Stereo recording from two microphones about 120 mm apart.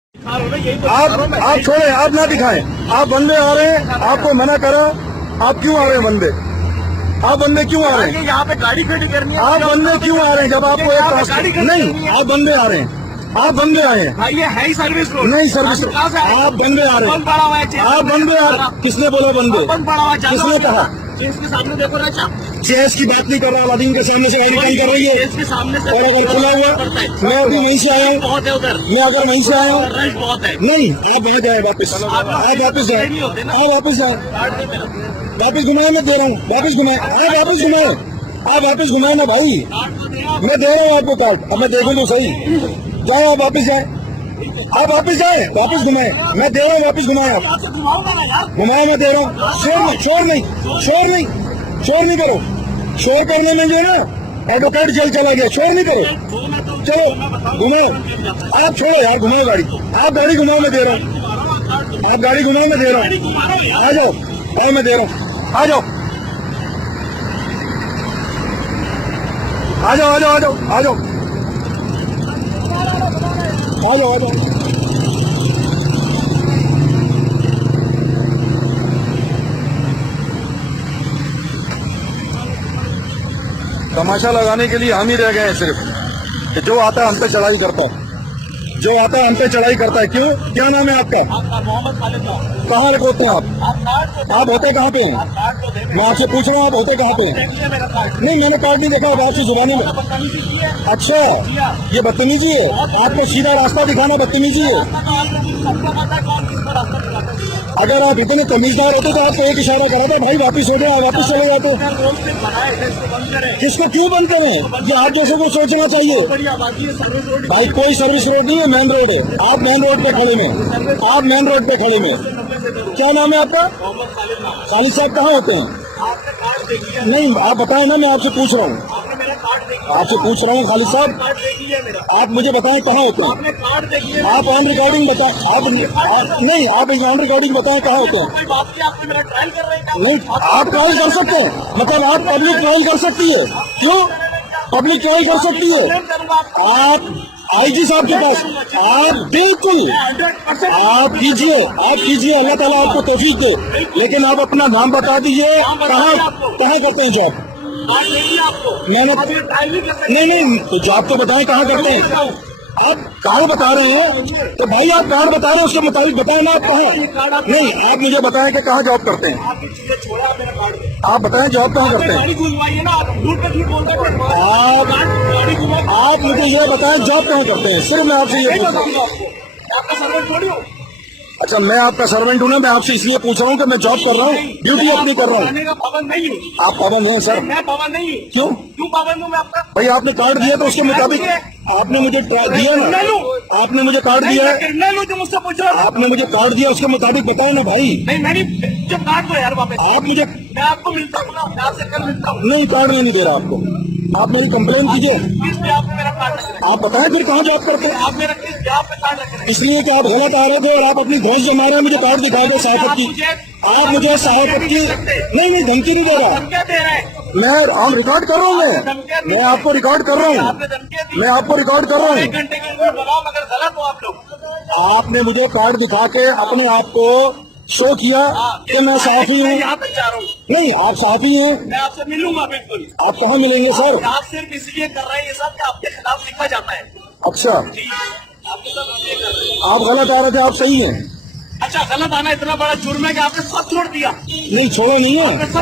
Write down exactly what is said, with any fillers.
आप आप छोड़े, आप ना दिखाएं। आप बंदे आ रहे हैं, आपको मना करा, आप क्यों आ रहे हैं बंदे? आप बंदे क्यों आ रहे हैं? यहाँ पे गाड़ी खड़ी करनी है। आप बंदे क्यों आ रहे हैं जब आपको एक नहीं? आप बंदे आ रहे हैं, आप बंदे आए हैं। ये है ही सर्विस रोड। नहीं सर्विस रोड, आप बंदे आ रहे हैं। आप बंदे आ रहे हैं। किसने बोला बंदे? किसने कहा? इसके सामने देखो ना, चेस की बात नहीं कर रहा, अलादीन के सामने से गाड़ी नहीं कर रही है। इसके सामने से और अगर खुला हुआ, मैं अभी वहीं से आया हूँ, बहुत है उधर। मैं अगर वहीं से आया हूँ, रश बहुत है। नहीं, आप वहाँ जाए वापस, आप वापस जाए, आप वापस जाए, वापस घुमाए। मैं दे रहा हूँ, वापस घुमाए, आप वापस घुमाए, आप वापस घुमाए ना भाई। मैं दे रहा हूँ आपको कार्ड, अब मैं देखूँ तो सही। जाओ आप वापस जाए, आप वापस जाए, वापस घुमाए। मैं दे रहा हूँ, वापस घुमाए। आप घुमाए, मैं दे रहा हूँ। शोर नहीं, शोर नहीं, शोर नहीं, शोर नहीं करो। शोर करने में जो है ना एडवोकेट जेल चला गया। शोर नहीं करो, चलो घुमाओ। आप छोड़ो यार, घुमाओ गाड़ी, आप गाड़ी घुमाओ, मैं दे रहा हूँ। आप गाड़ी घुमाओ, मैं दे रहा हूँ। आ जाओ, और मैं दे रहा हूँ। आ जाओ, आ जाओ, आ जाओ, आ जाओ, आ जाओ, आ जाओ, आ जाओ। तमाशा लगाने के लिए हम ही रह गए हैं सिर्फ, कि जो आता है हम पे चढ़ाई करता है, जो आता है हम पे चढ़ाई करता है। क्यों? क्या नाम है आपका? मोहम्मद खालिद। कहाँ होते हैं आप? आप होते कहाँ पे हैं? मैं आपसे पूछ रहा हूँ, आप होते कहाँ पे हैं? नहीं, मैंने कार्ड नहीं देखा, आपसे जुबानी में। अच्छा, ये बदतमीजी है? आपको सीधा रास्ता दिखाना बदतमीजी है? अगर आप इतने तमीजदार होते तो आपको एक इशारा करा था, भाई वापिस हो गया, वापिस चले जाते। किसको क्यों बंद करें? ये आप जैसे को सोचना चाहिए। भाई कोई सर्विस रोड नहीं है, मेन रोड है। आप मेन रोड पे खड़े में, आप मेन रोड पे खड़े में। क्या नाम है आपका? खालिद साहब कहाँ होते हैं? नहीं, आप बताएं ना, मैं आपसे पूछ रहा हूँ, आपसे पूछ रहा हूँ खालिद साहब, आप मुझे बताएं कहाँ होते हैं? आप ऑन रिकॉर्डिंग बताएं। आप नहीं, आप ऑन रिकॉर्डिंग बताएं कहाँ होते हैं? नहीं, आप ट्रायल कर सकते हैं, मतलब आप पब्लिक ट्रायल कर सकती है। क्यों पब्लिक ट्रायल कर सकती है? आप आईजी साहब के पास, आप बिल्कुल आप कीजिए, आप कीजिए, अल्लाह ताला आपको तौफीक दे। लेकिन आप अपना नाम बता दीजिए, कहाँ कहाँ करते हैं जॉब? मैंने नहीं नहीं तो जॉब तो बताएं कहाँ करते हैं। आप कार्ड बता रहे हैं तो भाई आप कार्ड बता रहे हैं, उसके मुताबिक बताएं ना आप कहाँ। नहीं, आप मुझे बताएं कि कहाँ जॉब करते हैं। आप बताएं जॉब कहाँ करते हैं। आप आप मुझे ये बताएं जॉब कहाँ करते हैं, सिर्फ मैं आपसे ये पूछ रहा हूँ। अच्छा, मैं आपका सर्वेंट हूँ ना, मैं आपसे इसलिए पूछ रहा हूँ कि मैं जॉब कर रहा हूँ, ड्यूटी अपनी कर रहा हूँ। आप पाबंद हैं सर? मैं पाबंद नहीं हूँ। क्यों क्यों पाबंद हूँ मैं आपका? भाई आपने कार्ड दिया तो उसके मुताबिक आपने मुझे दिया ना, आपने मुझे कार्ड दिया है, मुझसे पूछो, आपने मुझे कार्ड दिया, उसके मुताबिक बताओ ना भाई। नहीं, मेरी जो कार्ड दो यार वापस। आप मुझे, मैं आपको मिलता हूँ ना, मैं आपसे कल मिलता हूँ। नहीं, कार्ड नहीं दे रहा आपको। आप मेरी कंप्लेन कीजिए। आपने मेरा कार्ड, आप बताएं फिर कहाँ जॉब करते हैं? आप मेरा किस जॉब पे कार्ड रख रहे हैं? इसलिए कि आप गलत आ रहे थे और आप अपनी घोष जमा रहे हैं। मुझे कार्ड दिखा दो सहाफत की। आप मुझे सहाफत की नहीं नहीं धमकी नहीं दे रहा, मैं हम रिकॉर्ड कर रहा हूँ। मैं मैं आपको रिकॉर्ड कर रहा हूँ, मैं आपको रिकॉर्ड कर रहा हूँ। आपने मुझे कार्ड दिखा के अपने आप को शो किया कि मैं सहाफी हूँ। नहीं, आप सहाफी हैं। मैं आपसे मिलूंगा बिल्कुल। आप कहाँ मिलेंगे सर? आप सिर्फ इसलिए कर रहे हैं ये सब कि आपके खिलाफ लिखा जाता है। अच्छा, आप गलत आ रहे थे, आप सही हैं। अच्छा, गलत आना इतना बड़ा जुर्म है कि आपने सब छोड़ दिया? नहीं, छोड़ा नहीं है।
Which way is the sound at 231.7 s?
Centre (ahead or behind).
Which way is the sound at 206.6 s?
50° right (ahead or behind).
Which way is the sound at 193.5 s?
60° right (ahead or behind).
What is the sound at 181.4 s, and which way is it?
Speech, 40° right (ahead or behind).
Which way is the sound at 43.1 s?
45° right (ahead or behind).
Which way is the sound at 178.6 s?
45° right (ahead or behind).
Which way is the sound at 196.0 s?
65° right (ahead or behind).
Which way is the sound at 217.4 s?
35° right (ahead or behind).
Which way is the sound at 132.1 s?
65° right (ahead or behind).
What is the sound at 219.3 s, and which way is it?
Speech, 40° right (ahead or behind).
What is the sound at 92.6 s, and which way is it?
Speech, 50° right (ahead or behind).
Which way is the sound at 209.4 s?
60° right (ahead or behind).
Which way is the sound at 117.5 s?
55° right (ahead or behind).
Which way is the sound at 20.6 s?
40° right (ahead or behind).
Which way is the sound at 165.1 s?
50° right (ahead or behind).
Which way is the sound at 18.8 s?
55° right (ahead or behind).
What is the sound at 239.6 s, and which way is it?
A man's voice, 45° right (ahead or behind).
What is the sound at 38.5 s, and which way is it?
A man's voice, 75° right (ahead or behind).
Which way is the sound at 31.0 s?
90° right.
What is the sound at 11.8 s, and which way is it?
A man's voice, 60° right (ahead or behind).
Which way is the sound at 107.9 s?
50° right (ahead or behind).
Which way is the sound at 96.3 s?
65° right (ahead or behind).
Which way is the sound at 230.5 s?
60° right (ahead or behind).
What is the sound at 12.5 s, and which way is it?
A man's voice, 40° right (ahead or behind).